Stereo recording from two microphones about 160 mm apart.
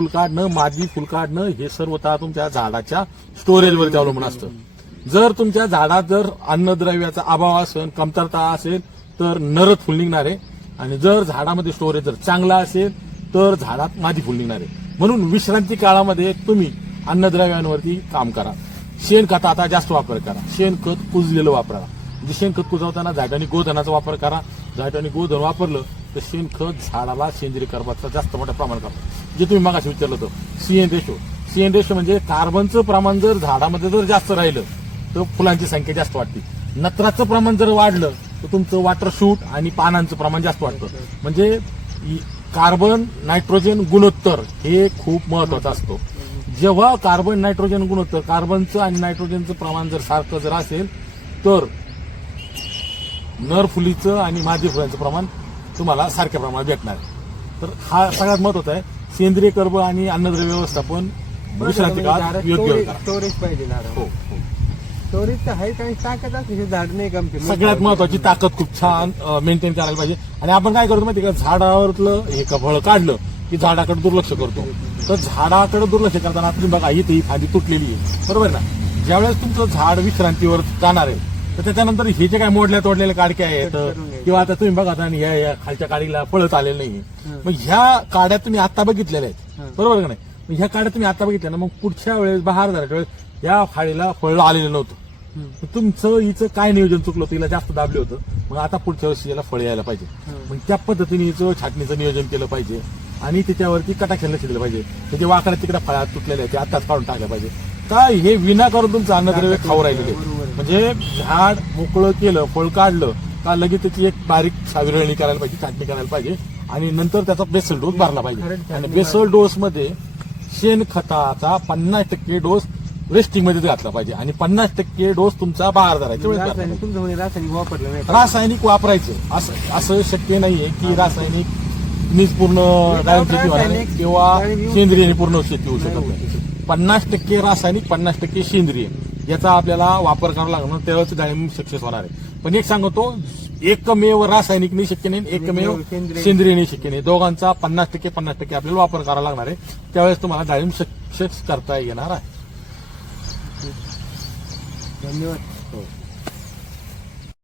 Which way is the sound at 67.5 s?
30° right (ahead or behind).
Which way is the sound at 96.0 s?
20° right (ahead or behind).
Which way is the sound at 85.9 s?
10° right (ahead or behind).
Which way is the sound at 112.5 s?
20° right (ahead or behind).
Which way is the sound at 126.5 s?
10° left (ahead or behind).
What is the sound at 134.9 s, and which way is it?
A man's voice, 20° right (ahead or behind).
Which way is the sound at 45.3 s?
20° right (ahead or behind).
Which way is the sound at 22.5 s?
20° right (ahead or behind).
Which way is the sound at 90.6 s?
30° right (ahead or behind).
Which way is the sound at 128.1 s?
25° right (ahead or behind).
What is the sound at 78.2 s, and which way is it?
Speech, 20° right (ahead or behind).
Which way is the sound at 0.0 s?
20° right (ahead or behind).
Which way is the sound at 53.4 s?
20° right (ahead or behind).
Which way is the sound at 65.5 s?
15° left (ahead or behind).